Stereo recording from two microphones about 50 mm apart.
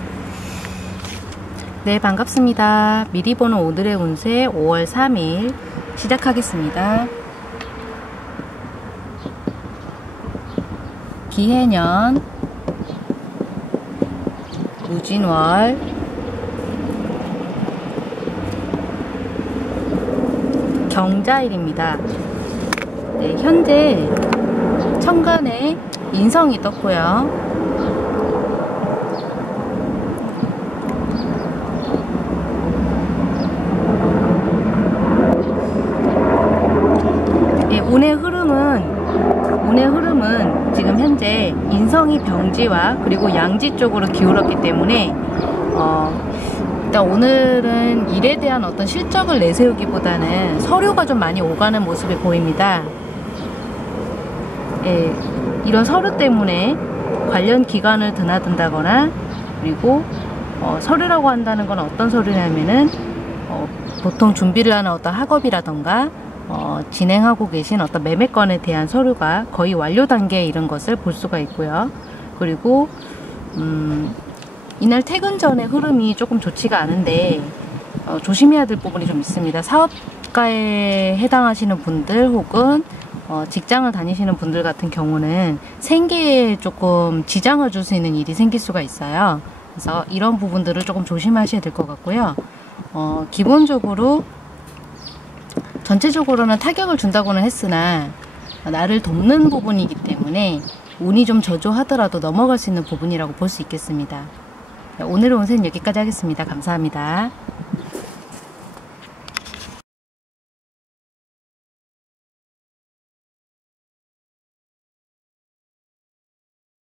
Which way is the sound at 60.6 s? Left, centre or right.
Left.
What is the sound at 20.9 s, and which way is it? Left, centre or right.
A woman's voice, left.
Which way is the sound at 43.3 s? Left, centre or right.
Left.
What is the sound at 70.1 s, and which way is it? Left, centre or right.
Speech, left.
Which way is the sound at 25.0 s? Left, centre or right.
Left.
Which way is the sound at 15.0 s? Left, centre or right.
Left.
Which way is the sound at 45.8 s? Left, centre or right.
Left.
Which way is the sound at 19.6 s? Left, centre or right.
Centre.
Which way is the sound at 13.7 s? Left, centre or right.
Left.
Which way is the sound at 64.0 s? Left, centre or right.
Left.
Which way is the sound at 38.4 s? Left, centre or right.
Left.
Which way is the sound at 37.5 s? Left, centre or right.
Left.